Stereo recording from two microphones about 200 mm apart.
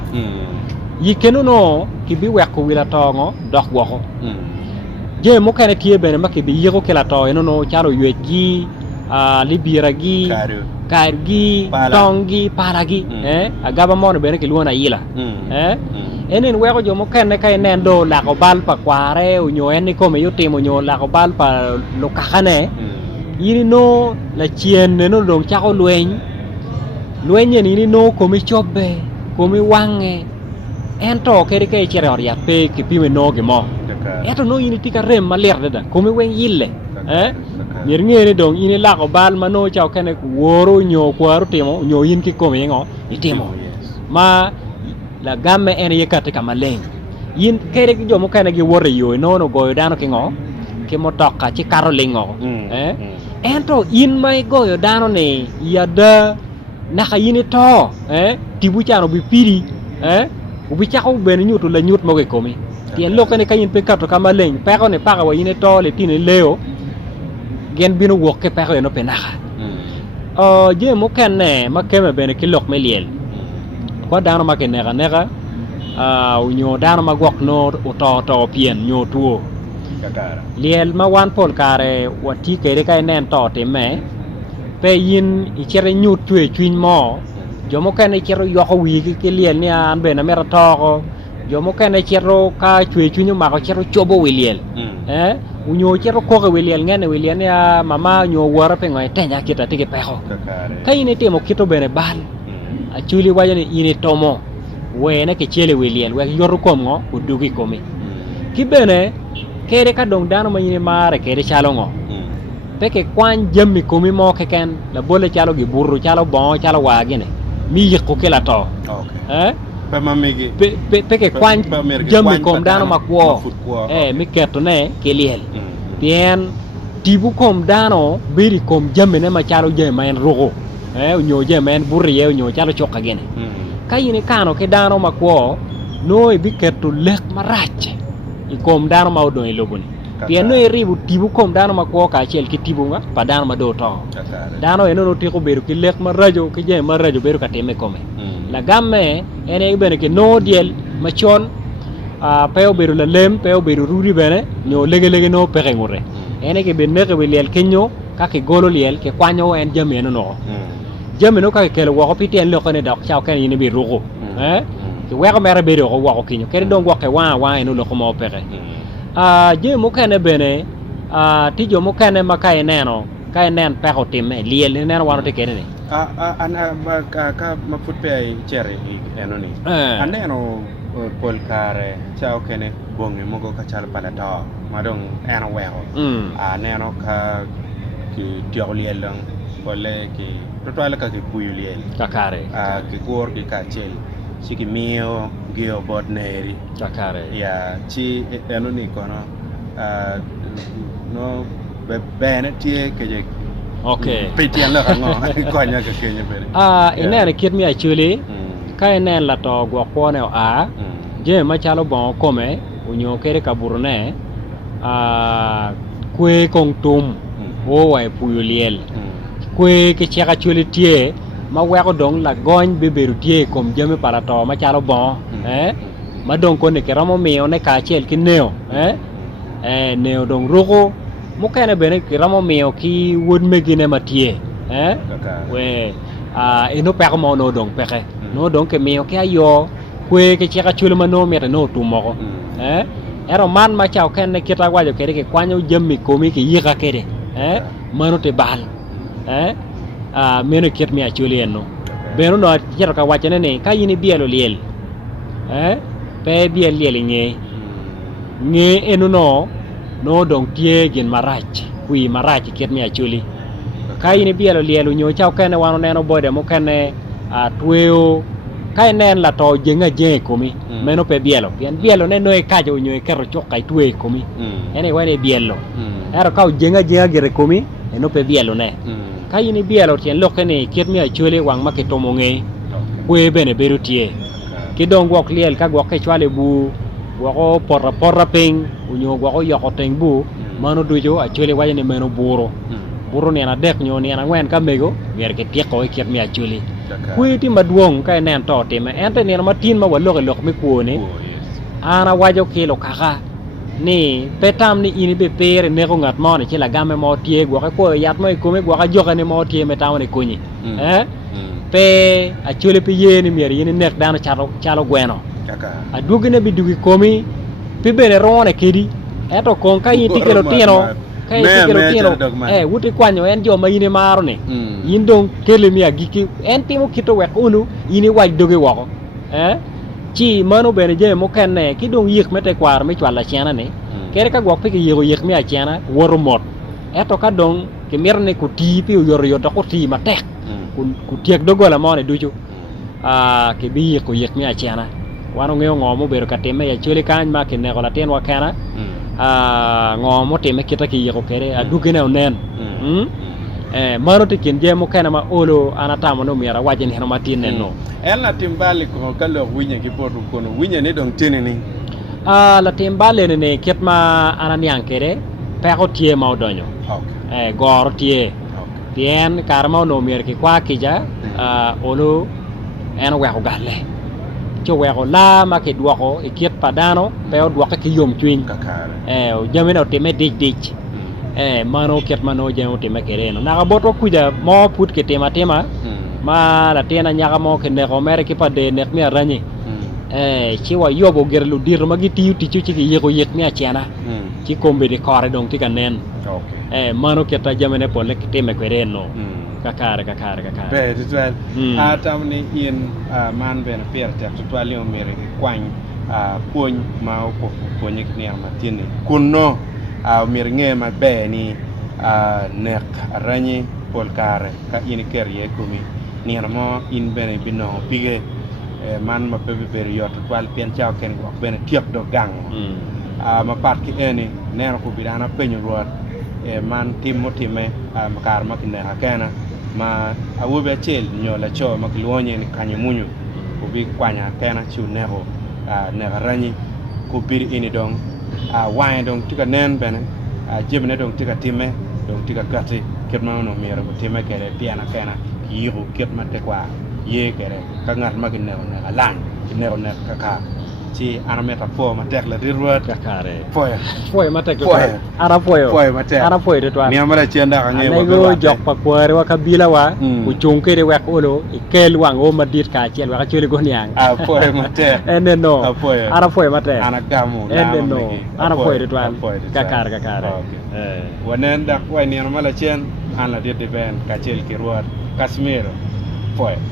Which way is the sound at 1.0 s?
25° left (ahead or behind).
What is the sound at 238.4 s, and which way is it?
A man's voice, 20° left (ahead or behind).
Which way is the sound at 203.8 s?
25° left (ahead or behind).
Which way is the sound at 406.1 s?
25° right (ahead or behind).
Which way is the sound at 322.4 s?
25° left (ahead or behind).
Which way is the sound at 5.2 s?
20° left (ahead or behind).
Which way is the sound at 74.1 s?
25° left (ahead or behind).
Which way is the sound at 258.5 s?
25° left (ahead or behind).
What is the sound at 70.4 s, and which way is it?
Speech, 25° left (ahead or behind).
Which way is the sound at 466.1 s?
15° left (ahead or behind).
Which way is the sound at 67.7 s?
20° left (ahead or behind).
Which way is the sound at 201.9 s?
20° right (ahead or behind).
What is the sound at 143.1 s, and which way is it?
Speech, 25° left (ahead or behind).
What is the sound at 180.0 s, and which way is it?
Speech, 20° right (ahead or behind).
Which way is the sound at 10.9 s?
25° left (ahead or behind).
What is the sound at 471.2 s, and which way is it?
Speech, 30° right (ahead or behind).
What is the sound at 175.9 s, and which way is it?
Speech, 20° right (ahead or behind).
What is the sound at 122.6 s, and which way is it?
Speech, 20° left (ahead or behind).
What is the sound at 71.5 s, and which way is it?
Speech, 25° left (ahead or behind).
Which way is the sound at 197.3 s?
20° right (ahead or behind).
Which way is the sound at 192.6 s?
20° right (ahead or behind).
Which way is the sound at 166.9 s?
25° left (ahead or behind).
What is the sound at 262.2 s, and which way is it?
A man's voice, 30° left (ahead or behind).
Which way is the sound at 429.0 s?
30° right (ahead or behind).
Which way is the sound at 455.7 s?
20° right (ahead or behind).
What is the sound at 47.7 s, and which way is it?
Speech, 20° left (ahead or behind).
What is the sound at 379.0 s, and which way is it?
Speech, 25° left (ahead or behind).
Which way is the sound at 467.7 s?
25° left (ahead or behind).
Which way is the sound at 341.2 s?
25° left (ahead or behind).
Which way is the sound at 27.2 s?
25° left (ahead or behind).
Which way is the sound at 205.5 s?
20° right (ahead or behind).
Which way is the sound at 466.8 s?
25° right (ahead or behind).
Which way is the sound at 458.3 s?
15° left (ahead or behind).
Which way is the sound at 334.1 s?
20° left (ahead or behind).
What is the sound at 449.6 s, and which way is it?
Speech, 25° right (ahead or behind).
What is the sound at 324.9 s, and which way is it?
Speech, 25° left (ahead or behind).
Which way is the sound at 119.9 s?
20° right (ahead or behind).